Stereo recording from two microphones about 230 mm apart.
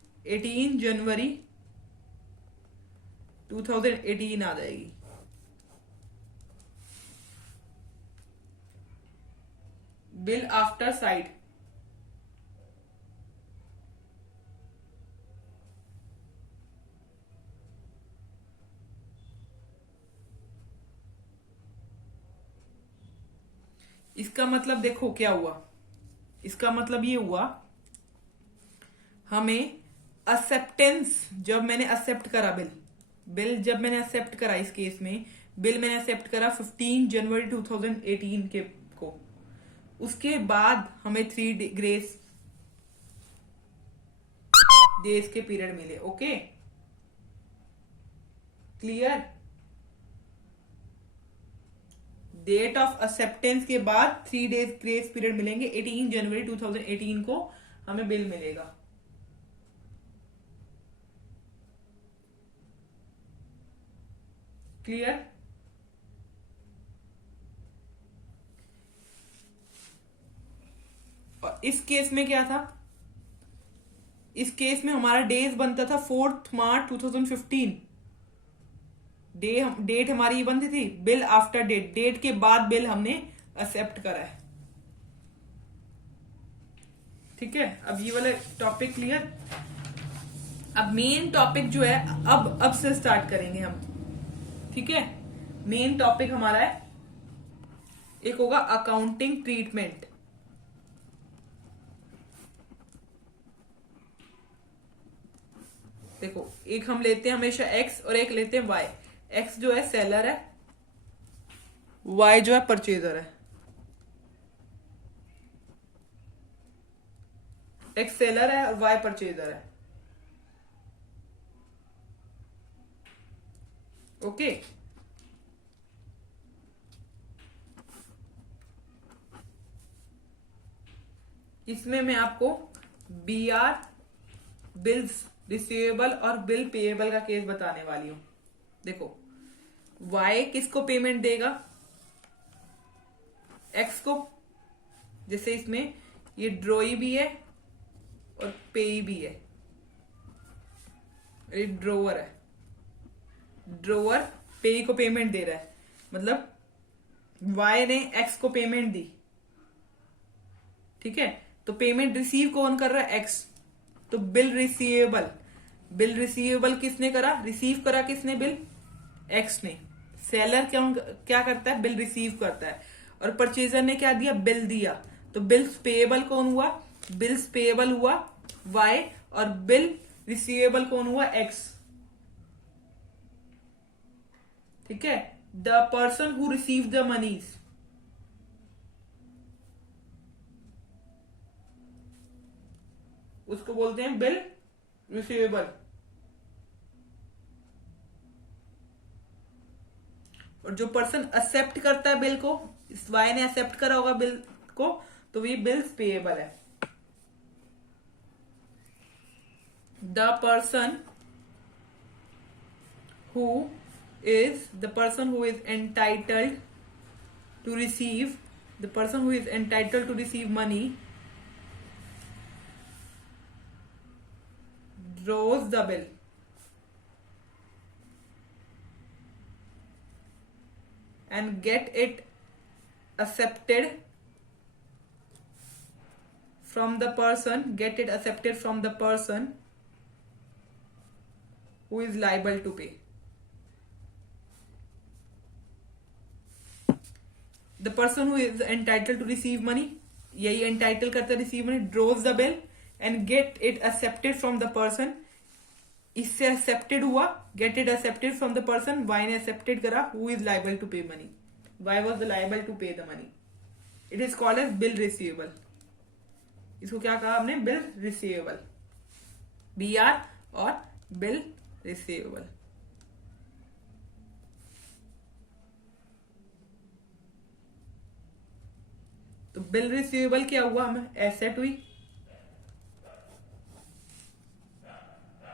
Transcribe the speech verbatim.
अठारह जनवरी दो हज़ार अठारह आ जाएगी। बिल आफ्टर साइट इसका मतलब देखो क्या हुआ, इसका मतलब ये हुआ हमें एक्सेप्टेंस, जब मैंने एक्सेप्ट करा बिल बिल जब मैंने एक्सेप्ट करा, इस केस में बिल मैंने एक्सेप्ट करा पंद्रह जनवरी दो हज़ार अठारह के को, उसके बाद हमें थ्री ग्रेस डेज के पीरियड मिले। Okay clear? Date of acceptance के बाद थ्री डेज ग्रेस पीरियड मिलेंगे। अठारह जनवरी दो हज़ार अठारह को हमें बिल मिलेगा। क्लियर? और इस केस में क्या था, इस केस में हमारा डेज बनता था फोर्थ मार्च दो हज़ार पंद्रह। डे डेट हमारी ये बनती थी बिल आफ्टर डेट, डेट के बाद बिल हमने एक्सेप्ट करा है। ठीक है, अब ये वाला टॉपिक क्लियर। अब मेन टॉपिक जो है अब अब से स्टार्ट करेंगे हम। ठीक है, मेन टॉपिक हमारा है, एक होगा अकाउंटिंग ट्रीटमेंट। देखो एक हम लेते हैं हमेशा एक्स और एक लेते हैं वाई। एक्स जो है सेलर है, वाई जो है परचेजर है। एक्स सेलर है और वाई परचेजर है। ओके इसमें मैं आपको बी आर, बिल्स रिसीवेबल और बिल पेएबल का केस बताने वाली हूं। देखो वाई किसको पेमेंट देगा, एक्स को, जैसे इसमें ये ड्रॉई भी है और पेई भी है, ये ड्रोवर है, ड्रोवर पेई को पेमेंट दे रहा है, मतलब वाई ने एक्स को पेमेंट दी। ठीक है, तो पेमेंट रिसीव कौन कर रहा है, एक्स। तो बिल रिसीवेबल, बिल रिसीवेबल किसने करा, रिसीव करा किसने, बिल एक्स ने। सेलर क्या क्या करता है, बिल रिसीव करता है, और परचेजर ने क्या दिया, बिल दिया। तो बिल्स पेएबल कौन हुआ, बिल्स पेएबल हुआ वाई, और बिल रिसीवेबल कौन हुआ, एक्स। ठीक है, the person who receive the मनीज। उसको बोलते हैं बिल रिसीवेबल। और जो पर्सन एक्सेप्ट करता है बिल को, इस वाई ने एक्सेप्ट करा होगा बिल को, तो ये बिल्स पेएबल है। The person who is the person who is entitled to receive the person who is entitled to receive money drawers the bill. And get it accepted from the person, get it accepted from the person who is liable to pay. The person who is entitled to receive money, yahi entitled karta receive money, draws the bill and get it accepted from the person. इससे accepted हुआ, get it accepted from the person, Y ने accepted करा, who is liable to पे money, why was the liable to पे the money. It is called as bill receivable. इसको क्या कहा हमने, बिल रिसीवेबल, बी आर और बिल रिसीवेबल। तो बिल रिसीवेबल क्या हुआ, हमें एसेट हुई,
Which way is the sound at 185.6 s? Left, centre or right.
Right.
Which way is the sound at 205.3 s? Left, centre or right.
Right.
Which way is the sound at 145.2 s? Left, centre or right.
Right.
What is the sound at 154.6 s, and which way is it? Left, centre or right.
Speech, right.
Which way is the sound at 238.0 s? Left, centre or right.
Right.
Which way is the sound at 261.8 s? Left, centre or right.
Right.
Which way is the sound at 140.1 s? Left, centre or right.
Right.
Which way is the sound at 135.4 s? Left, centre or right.
Right.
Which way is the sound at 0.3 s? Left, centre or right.
Right.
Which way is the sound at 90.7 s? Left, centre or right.
Right.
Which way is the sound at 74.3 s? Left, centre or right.
Right.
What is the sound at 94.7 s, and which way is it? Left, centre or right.
A woman's voice, right.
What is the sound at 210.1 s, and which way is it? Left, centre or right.
Speech, right.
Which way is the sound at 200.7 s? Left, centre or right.
Right.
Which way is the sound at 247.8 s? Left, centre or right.
Right.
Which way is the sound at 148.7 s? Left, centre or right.
Right.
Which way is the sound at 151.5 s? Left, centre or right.
Right.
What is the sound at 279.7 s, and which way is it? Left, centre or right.
A woman's voice, right.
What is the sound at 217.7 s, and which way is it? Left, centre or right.
A woman's voice, right.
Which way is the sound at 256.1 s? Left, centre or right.
Right.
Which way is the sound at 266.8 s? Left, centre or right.
Right.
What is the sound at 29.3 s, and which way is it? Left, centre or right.
Speech, right.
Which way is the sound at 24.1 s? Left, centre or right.
Right.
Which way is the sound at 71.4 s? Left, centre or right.
Right.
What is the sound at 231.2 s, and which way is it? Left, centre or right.
Speech, right.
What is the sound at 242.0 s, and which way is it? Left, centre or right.
Speech, right.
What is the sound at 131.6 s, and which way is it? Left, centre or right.
Speech, right.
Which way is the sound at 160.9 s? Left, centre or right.
Right.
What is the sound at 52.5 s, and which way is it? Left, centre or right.
Speech, right.